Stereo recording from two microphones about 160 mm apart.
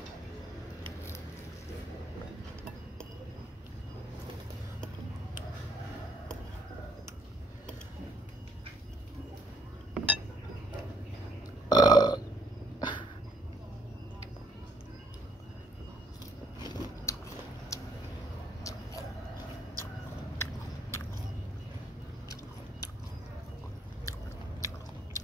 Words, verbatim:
Uh.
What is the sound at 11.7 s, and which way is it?
Burping, 25° left (ahead or behind).